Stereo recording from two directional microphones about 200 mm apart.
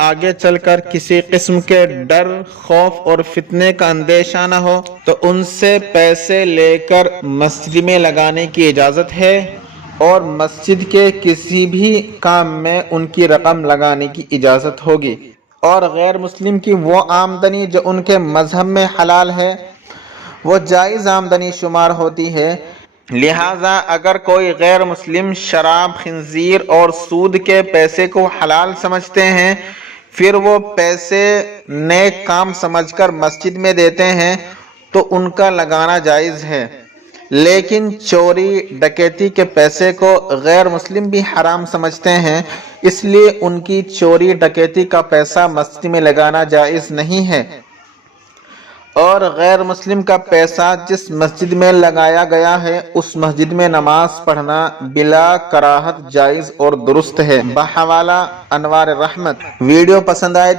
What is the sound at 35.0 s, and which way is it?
A man's voice, 10° right (ahead or behind).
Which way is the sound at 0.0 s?
55° right (ahead or behind).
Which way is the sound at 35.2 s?
Centre (ahead or behind).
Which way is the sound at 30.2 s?
Centre (ahead or behind).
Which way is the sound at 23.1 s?
10° right (ahead or behind).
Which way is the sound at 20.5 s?
15° right (ahead or behind).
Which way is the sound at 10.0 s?
25° right (ahead or behind).